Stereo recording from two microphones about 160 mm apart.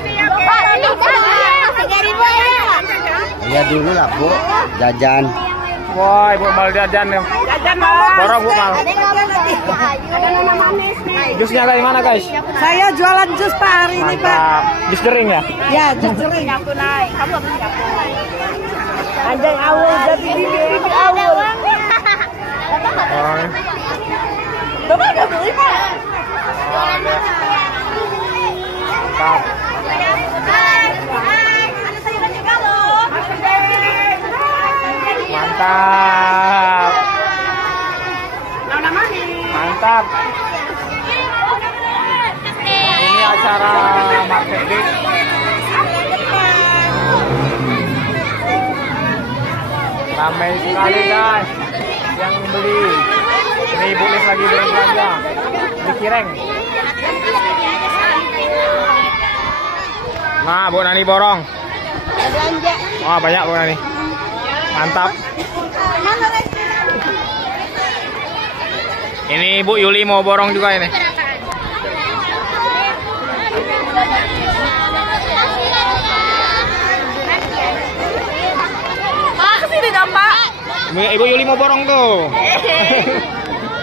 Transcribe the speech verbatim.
Lihat dulu lah Bu, jajan. Wah, Ibu mau jajan ya. Jajan Mas. Borong Bu mau. Ada nama manis nih. Jusnya dari mana guys? Saya jualan jus Pak hari ini Pak. Jus kering ya? Ya, jus kering. Aku naik. Kamu beli apa? Anjay awal jadi bibit awal. Bapak udah beli Pak? Pak. Mantap. Mantap. Ini acara marketing. Ramai sekali guys yang beli. Ini Ibu Lis lagi belanja di Kireng. Nah, Bu Nani borong. Belanja. Wah, banyak Bu Nani. Mantap. Ini Bu Yuli mau borong juga ini. Pak, sini dong Pak. Ibu Yuli mau borong tuh.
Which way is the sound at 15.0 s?
35° left (ahead or behind).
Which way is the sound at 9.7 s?
20° right (ahead or behind).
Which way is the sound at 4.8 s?
90° left.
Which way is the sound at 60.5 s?
25° left (ahead or behind).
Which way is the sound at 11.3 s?
25° left (ahead or behind).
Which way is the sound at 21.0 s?
Centre (ahead or behind).